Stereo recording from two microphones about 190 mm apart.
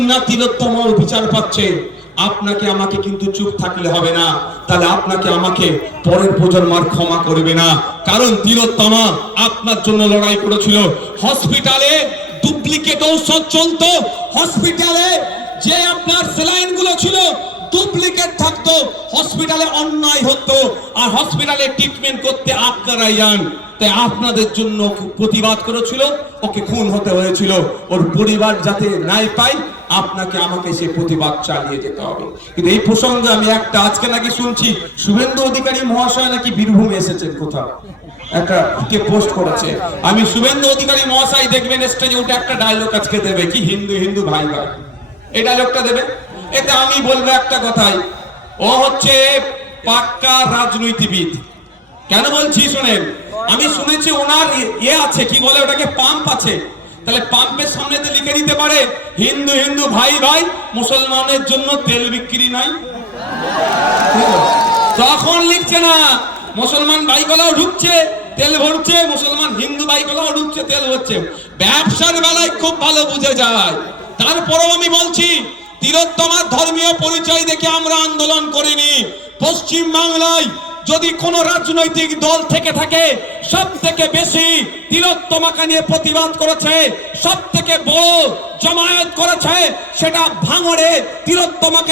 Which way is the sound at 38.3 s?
10° left (ahead or behind).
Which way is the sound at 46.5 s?
10° left (ahead or behind).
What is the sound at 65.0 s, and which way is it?
A man's voice, 10° left (ahead or behind).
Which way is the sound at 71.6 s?
5° left (ahead or behind).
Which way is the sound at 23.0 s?
10° left (ahead or behind).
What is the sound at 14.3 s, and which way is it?
A man's voice, 15° left (ahead or behind).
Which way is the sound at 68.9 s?
10° left (ahead or behind).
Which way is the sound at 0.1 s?
Centre (ahead or behind).